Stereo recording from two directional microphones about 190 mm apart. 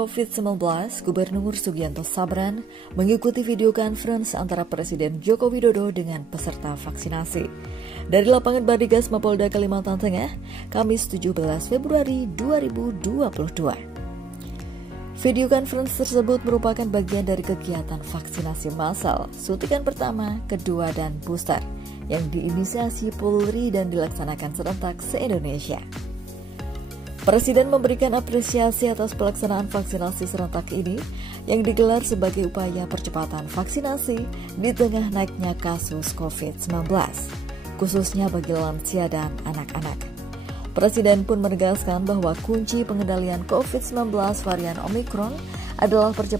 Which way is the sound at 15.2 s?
25° right (ahead or behind).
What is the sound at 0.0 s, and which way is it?
Speech, 25° right (ahead or behind).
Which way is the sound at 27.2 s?
25° right (ahead or behind).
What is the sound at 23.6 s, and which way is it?
Speech, 20° right (ahead or behind).